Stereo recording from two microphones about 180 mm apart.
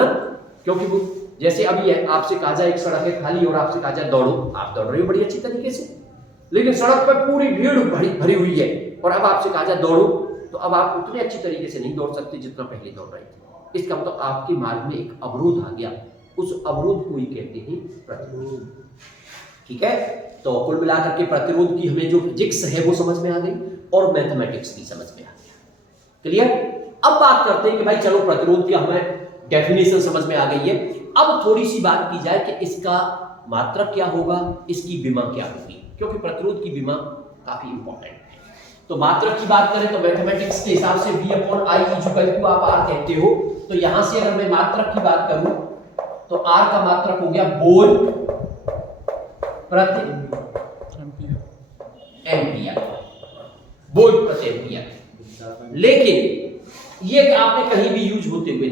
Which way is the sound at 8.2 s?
20° right (ahead or behind).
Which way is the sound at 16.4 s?
20° right (ahead or behind).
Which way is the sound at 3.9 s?
15° right (ahead or behind).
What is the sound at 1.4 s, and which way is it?
A man's voice, 30° right (ahead or behind).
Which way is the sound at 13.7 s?
20° right (ahead or behind).